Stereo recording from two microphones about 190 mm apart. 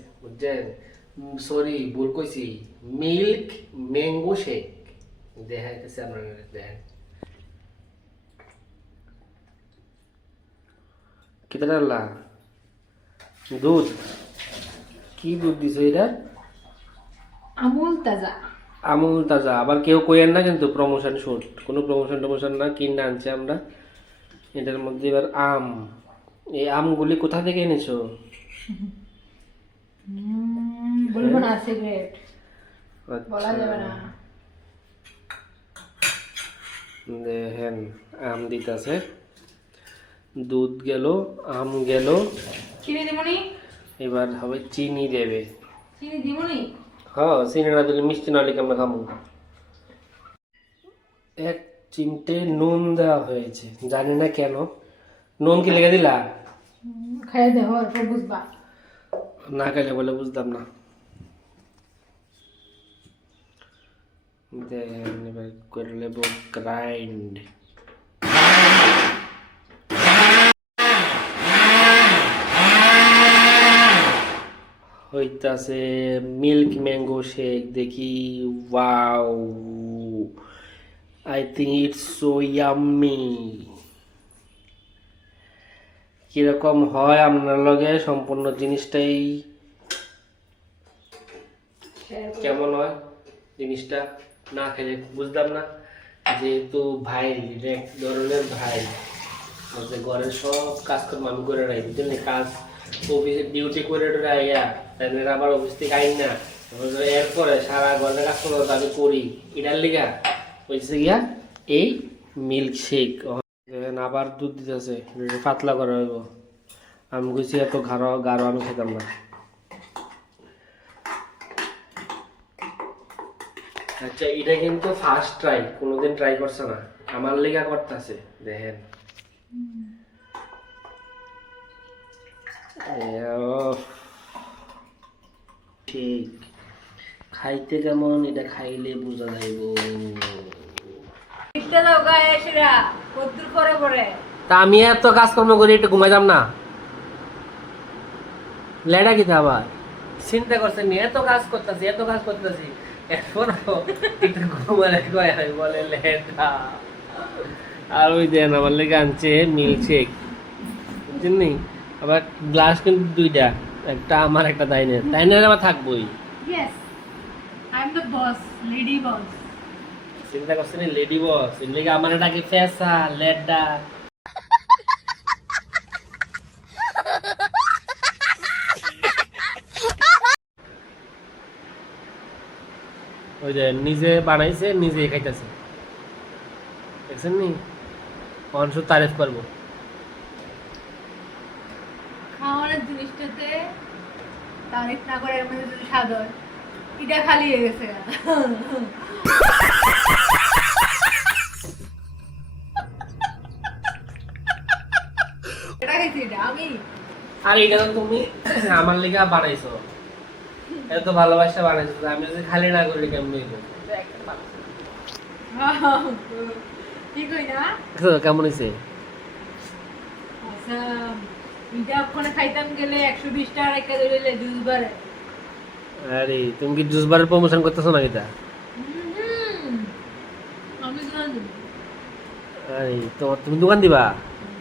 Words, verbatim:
বুঝছেন? সরি ভুল কইছি, মিল্ক ম্যাঙ্গো শেক দেখাইতেছে আপনারা দেখেন কেতলা দুধ। কি দুধ দিছে এটা? আমুল তাজা। আমুল তাজা। আবার কেউ কইেন না কিন্তু প্রমোশন শুট, কোনো প্রমোশন টমোশন না, কিনে আনছে আমরা। এটার মধ্যে এবার আম, এই আমগুলি কোথা থেকে এনেছো? বলবো না, সিগারেট বলা যাবে না। দেখেন আম দিতেছে, দুধ গেল, আম গেল, চিনি দিমনি। এবার হবে চিনি দেবে। চিনি দিমনি? হ্যাঁ, চিনি না দিলে মিষ্টি না হলে আমরা খাবো। এক চিমটে নুন দেওয়া হয়েছে, জানি না কেন। নুন কি লেগে দিলা? খাইয়ে দেখো তারপর বুঝবা। না খাইলে বলে বুঝতাম না। দেন এবার করে নেব গ্রাইন্ড। হইতাছে মিল্ক ম্যাঙ্গো শেক। দেখি, wow, I think it's so yummy. কিরকম হয় আপনার লগে সম্পূর্ণ জিনিসটাই কেমন হয় জিনিসটা না খেলে বুঝতাম না। যেহেতু ভাই এক ধরনের ভাই, ঘরের সব কাজকর্ম আমি করে রাখি, বুঝলেন? কাজ অফিসে ডিউটি করে আইয়া তাদের আবার অফিস থেকে আইন না, এরপরে সারা ঘরের কাজকর্ম আমি করি। এটার লিগা হয়েছে গিয়া এই মিল্ক শেক। আবার দুধ দিতেছে, পাতলা করা হইব। আমি কইছি এত গাঢ় গাঢ় আমি খেতাম না। আচ্ছা, এটা কিন্তু ফার্স্ট ট্রাই, কোনোদিন ট্রাই করছে না, আমার লিগা করতেছে। দেখেন ঠিক খাইতে কেমন এটা খাইলে বোঝা যাইব। আমি এত কাজকর্ম করি, একটু ঘুমাইতাম না? লেডা কি আবার চিন্তা করছেন? এত কাজ করতেছি এত কাজ করতেছি এরপরও একটু ঘুমালে বলে লেডা। আর ওই দেন আমার লেগে আনছে মিল্ক শেক, বুঝছেন? আবার গ্লাস কিন্তু দুইটা, একটা আমার একটা তাইনের। তাইনের আবার থাকবোই। Yes, I am the boss, lady বস। চিন্তা করছেন লেডি বস, এর লেগে আমার ডাকে ফেসা লেডা। ওই যে নিজে বানাইছে নিজে খাইতেছে, দেখছেন নি? অংশ তারিফ করবো। খাওয়ানোর জিনিসটাতে তারিফ না করে এর মধ্যে যদি স্বাদ হয়, এটা খালি হয়ে গেছে। এটা খাইছি এটা আমি। আর এটা তো তুমি আমার লিগা বানাইছো, এত ভালোবাসা বানাইছো, আমি যদি খালি না করি কেমন হইব? ঠিক হই না? কেমন হইছে? আচ্ছা, এটা ওখানে খাইতাম গেলে একশো বিশ টাকা রেখে দিলে জুস বারে। আরে তুমি কি জুস বারের প্রমোশন করতেছো না? এটা আমি দোকান দিব। আরে তো তুমি দোকান দিবা?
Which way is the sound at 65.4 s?
Centre (ahead or behind).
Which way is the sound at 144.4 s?
10° right (ahead or behind).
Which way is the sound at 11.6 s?
10° right (ahead or behind).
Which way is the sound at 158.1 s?
5° right (ahead or behind).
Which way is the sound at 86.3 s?
5° right (ahead or behind).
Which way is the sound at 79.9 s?
5° right (ahead or behind).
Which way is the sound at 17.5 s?
30° right (ahead or behind).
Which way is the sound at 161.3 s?
15° right (ahead or behind).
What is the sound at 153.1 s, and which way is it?
Speech, 15° right (ahead or behind).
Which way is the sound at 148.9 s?
15° right (ahead or behind).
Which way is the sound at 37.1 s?
5° right (ahead or behind).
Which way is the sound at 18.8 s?
15° right (ahead or behind).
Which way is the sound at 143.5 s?
25° right (ahead or behind).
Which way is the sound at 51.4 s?
15° right (ahead or behind).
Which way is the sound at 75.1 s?
Centre (ahead or behind).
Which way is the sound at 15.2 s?
10° right (ahead or behind).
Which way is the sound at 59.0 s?
Centre (ahead or behind).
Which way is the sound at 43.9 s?
5° right (ahead or behind).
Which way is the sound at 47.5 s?
25° right (ahead or behind).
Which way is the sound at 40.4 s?
Centre (ahead or behind).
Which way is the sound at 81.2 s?
Centre (ahead or behind).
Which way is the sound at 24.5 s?
10° right (ahead or behind).